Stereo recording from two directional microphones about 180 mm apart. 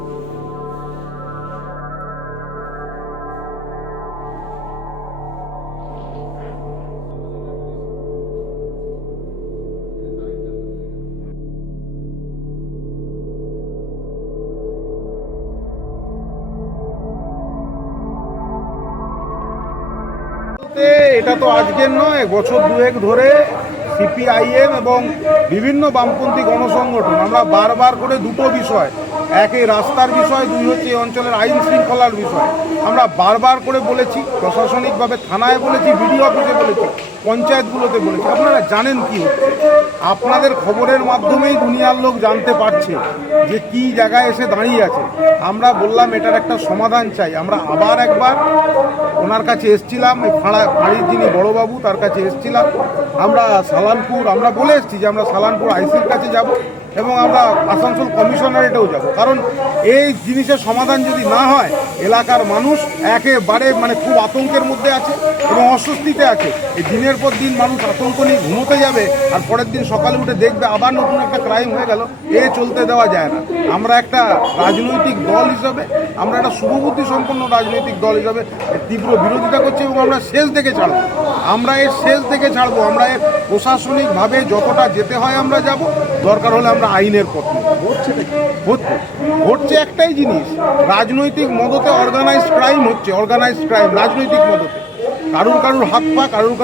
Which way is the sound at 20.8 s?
15° right (ahead or behind).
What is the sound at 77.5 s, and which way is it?
A man's voice, 15° right (ahead or behind).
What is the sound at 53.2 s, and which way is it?
A man's voice, 20° right (ahead or behind).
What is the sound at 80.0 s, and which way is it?
A man's voice, 15° right (ahead or behind).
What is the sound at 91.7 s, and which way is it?
Speech, 45° right (ahead or behind).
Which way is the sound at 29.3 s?
15° right (ahead or behind).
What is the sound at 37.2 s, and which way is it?
A man's voice, 10° right (ahead or behind).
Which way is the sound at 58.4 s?
15° right (ahead or behind).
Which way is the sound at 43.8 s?
15° right (ahead or behind).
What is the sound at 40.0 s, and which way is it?
A man's voice, 15° right (ahead or behind).